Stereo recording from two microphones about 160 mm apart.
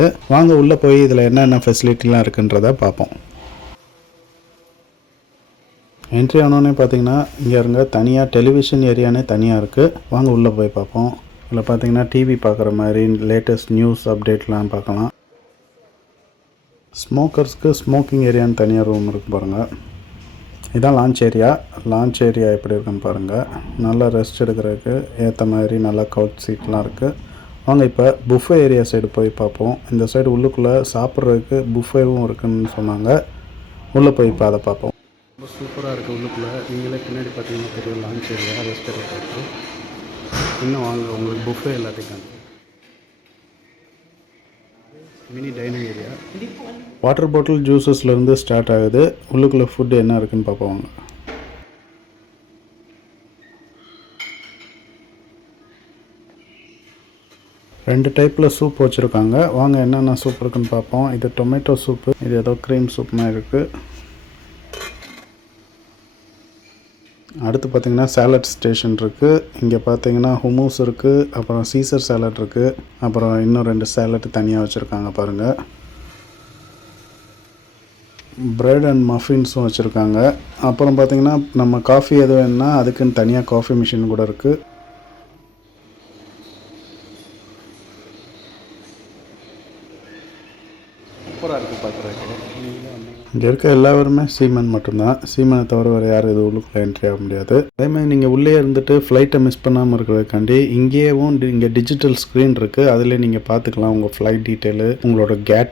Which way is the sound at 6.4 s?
25° left (ahead or behind).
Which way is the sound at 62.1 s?
10° left (ahead or behind).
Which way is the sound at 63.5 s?
10° left (ahead or behind).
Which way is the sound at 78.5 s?
25° left (ahead or behind).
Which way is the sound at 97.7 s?
25° left (ahead or behind).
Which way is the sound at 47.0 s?
40° left (ahead or behind).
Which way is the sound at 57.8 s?
35° left (ahead or behind).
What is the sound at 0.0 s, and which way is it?
A man's voice, 55° left (ahead or behind).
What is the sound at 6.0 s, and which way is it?
Speech, 40° left (ahead or behind).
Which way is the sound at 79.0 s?
15° left (ahead or behind).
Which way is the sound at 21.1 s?
30° left (ahead or behind).